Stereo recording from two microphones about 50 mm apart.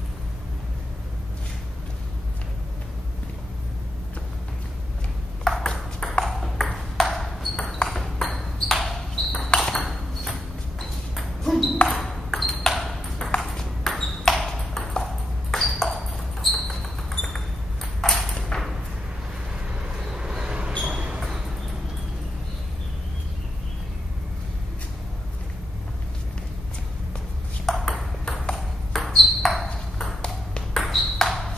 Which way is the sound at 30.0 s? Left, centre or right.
Centre.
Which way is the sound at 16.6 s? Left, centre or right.
Centre.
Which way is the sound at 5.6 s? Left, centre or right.
Centre.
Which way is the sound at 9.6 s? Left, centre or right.
Centre.